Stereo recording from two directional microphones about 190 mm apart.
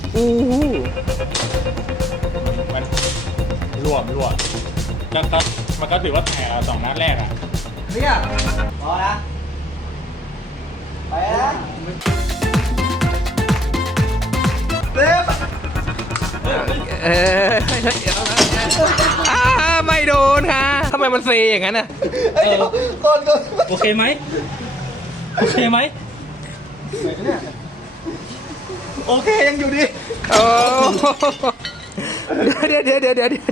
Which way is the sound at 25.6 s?
35° left (ahead or behind).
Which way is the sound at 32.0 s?
15° left (ahead or behind).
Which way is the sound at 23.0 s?
10° right (ahead or behind).